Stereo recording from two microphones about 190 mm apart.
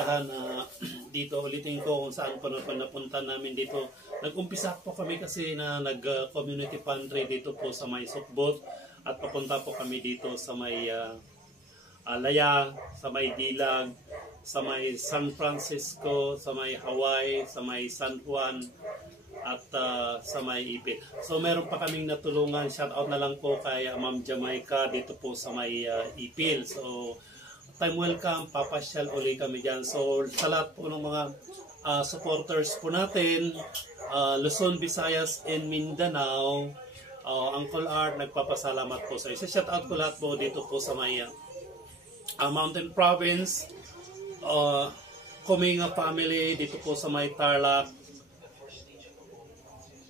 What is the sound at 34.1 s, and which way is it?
Speech, 15° right (ahead or behind).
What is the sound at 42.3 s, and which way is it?
Speech, 15° right (ahead or behind).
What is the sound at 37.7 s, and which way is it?
Speech, 15° right (ahead or behind).